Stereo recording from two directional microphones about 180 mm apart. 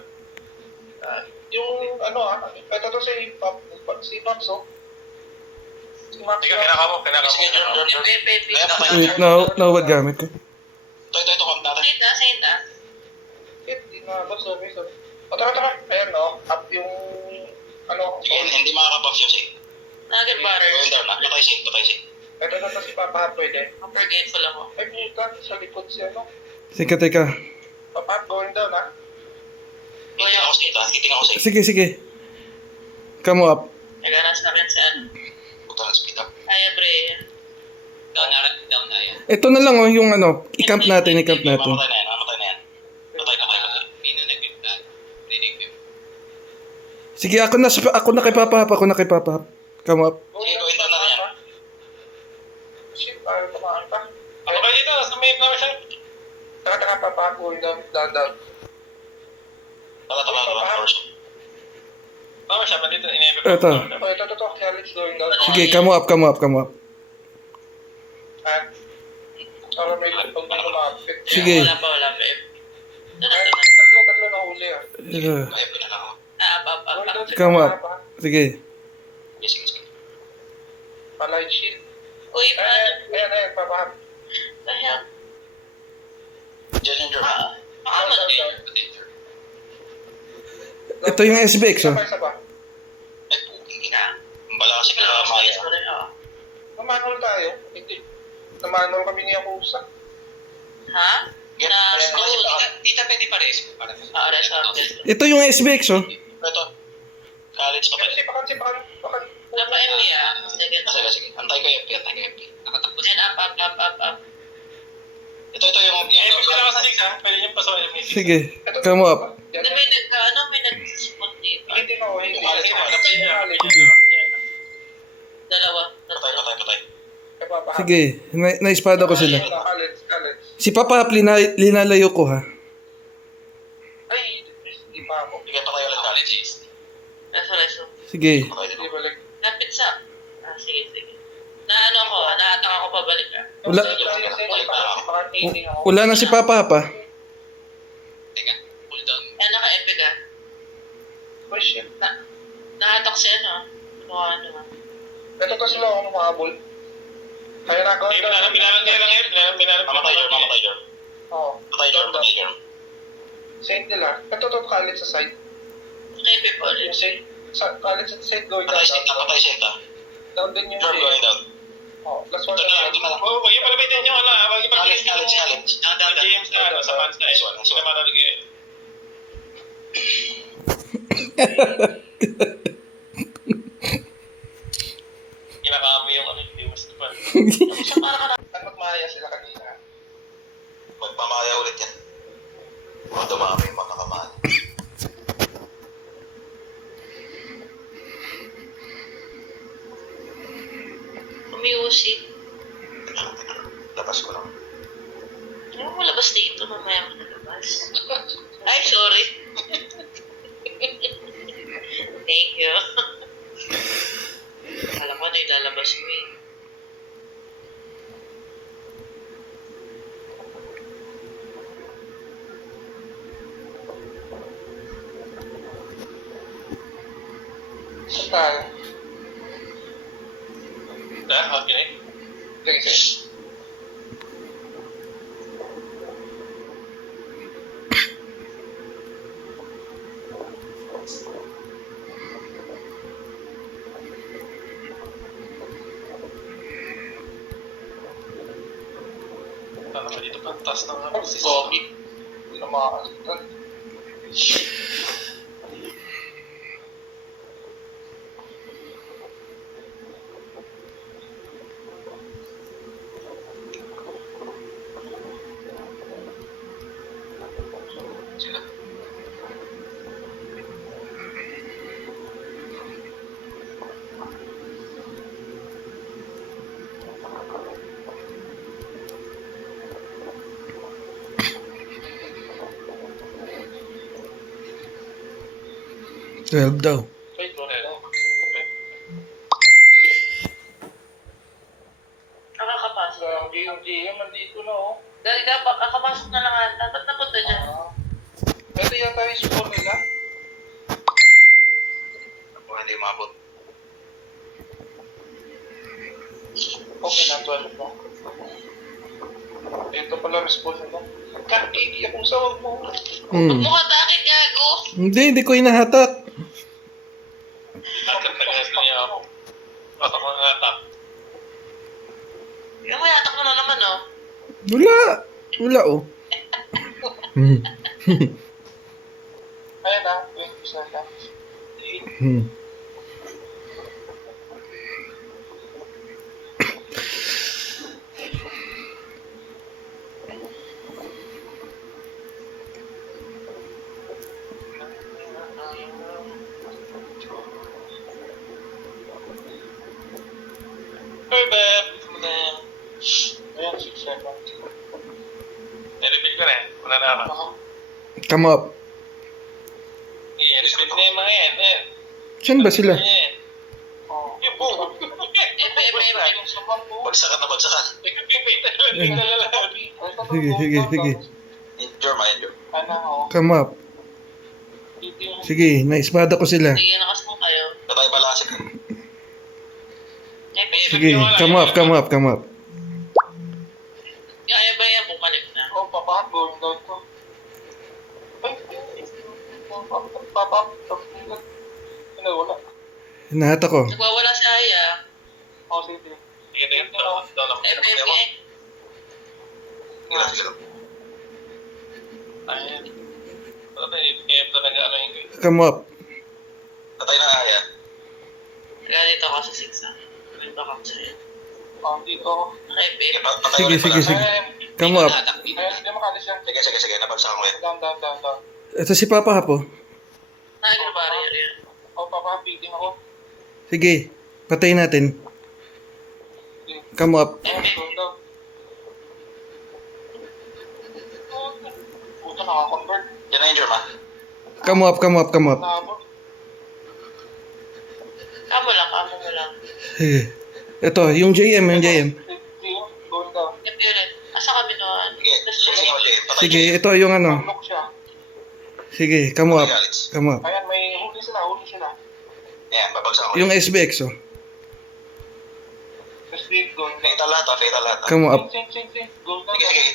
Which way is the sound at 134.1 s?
30° left (ahead or behind).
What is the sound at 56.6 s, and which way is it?
A man's voice, 35° left (ahead or behind).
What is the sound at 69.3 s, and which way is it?
Speech, 35° left (ahead or behind).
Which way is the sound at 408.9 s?
40° left (ahead or behind).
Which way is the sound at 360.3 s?
25° left (ahead or behind).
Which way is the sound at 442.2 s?
30° left (ahead or behind).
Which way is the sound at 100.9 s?
25° left (ahead or behind).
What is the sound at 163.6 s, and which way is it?
A man's voice, 35° left (ahead or behind).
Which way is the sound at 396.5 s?
35° left (ahead or behind).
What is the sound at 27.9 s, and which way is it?
A man's voice, 30° left (ahead or behind).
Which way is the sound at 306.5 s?
35° left (ahead or behind).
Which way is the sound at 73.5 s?
Centre (ahead or behind).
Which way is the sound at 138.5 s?
30° left (ahead or behind).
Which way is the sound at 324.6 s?
10° right (ahead or behind).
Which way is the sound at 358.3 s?
Centre (ahead or behind).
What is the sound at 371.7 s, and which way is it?
Radio, 35° left (ahead or behind).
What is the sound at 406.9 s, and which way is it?
Speech, 30° left (ahead or behind).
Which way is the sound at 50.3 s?
35° left (ahead or behind).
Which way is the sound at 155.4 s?
30° left (ahead or behind).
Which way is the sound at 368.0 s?
35° left (ahead or behind).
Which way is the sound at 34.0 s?
40° left (ahead or behind).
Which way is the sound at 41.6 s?
40° left (ahead or behind).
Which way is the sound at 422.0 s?
25° left (ahead or behind).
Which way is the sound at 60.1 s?
35° left (ahead or behind).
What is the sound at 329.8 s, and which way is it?
Music, 30° left (ahead or behind).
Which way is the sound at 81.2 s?
35° left (ahead or behind).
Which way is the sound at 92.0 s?
35° left (ahead or behind).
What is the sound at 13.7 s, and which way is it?
Speech, 35° left (ahead or behind).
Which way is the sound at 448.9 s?
5° left (ahead or behind).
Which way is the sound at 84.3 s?
30° left (ahead or behind).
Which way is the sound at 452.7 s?
35° left (ahead or behind).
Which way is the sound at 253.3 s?
40° left (ahead or behind).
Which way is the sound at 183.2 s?
Centre (ahead or behind).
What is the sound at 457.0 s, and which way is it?
Radio, 40° left (ahead or behind).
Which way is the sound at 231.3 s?
30° left (ahead or behind).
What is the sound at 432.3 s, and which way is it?
Telephone, 35° left (ahead or behind).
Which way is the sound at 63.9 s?
30° left (ahead or behind).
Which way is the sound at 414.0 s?
30° left (ahead or behind).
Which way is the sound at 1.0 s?
30° left (ahead or behind).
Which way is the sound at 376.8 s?
35° left (ahead or behind).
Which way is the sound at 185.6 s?
30° left (ahead or behind).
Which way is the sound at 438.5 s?
35° left (ahead or behind).